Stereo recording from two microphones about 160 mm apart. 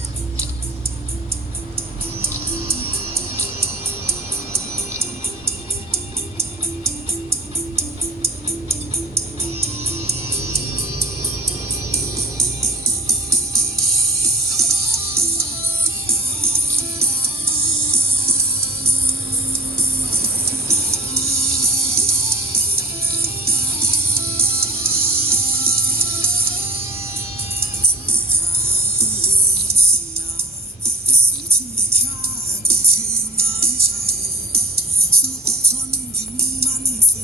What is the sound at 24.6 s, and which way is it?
Music, 15° right (ahead or behind).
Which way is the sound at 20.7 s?
15° right (ahead or behind).